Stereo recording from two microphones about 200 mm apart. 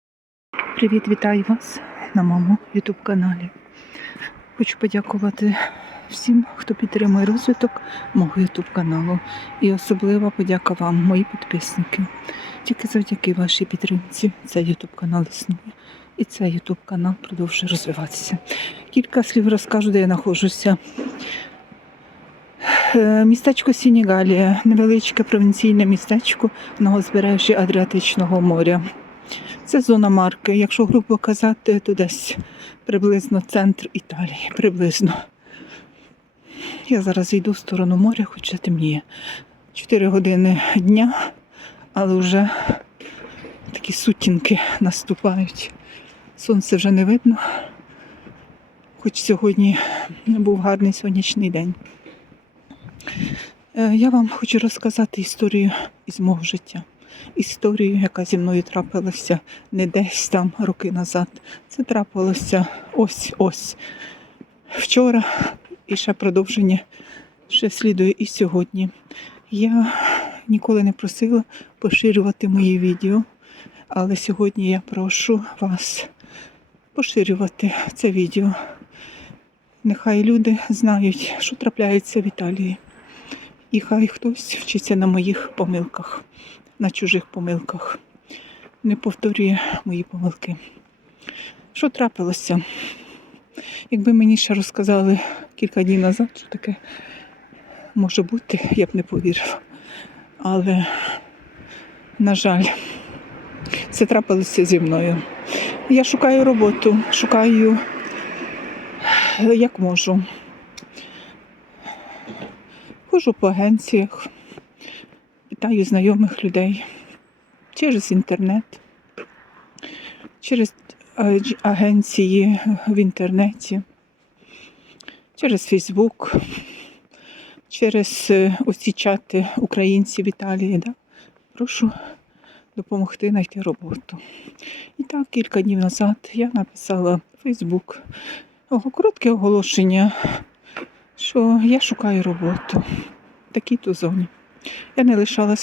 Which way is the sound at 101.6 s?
40° left (ahead or behind).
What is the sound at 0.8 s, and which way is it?
Speech, 10° left (ahead or behind).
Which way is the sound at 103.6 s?
45° left (ahead or behind).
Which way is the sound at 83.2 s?
40° left (ahead or behind).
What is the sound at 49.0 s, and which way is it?
Speech, 35° left (ahead or behind).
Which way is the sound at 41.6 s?
30° left (ahead or behind).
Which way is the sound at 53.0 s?
30° left (ahead or behind).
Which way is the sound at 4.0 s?
15° left (ahead or behind).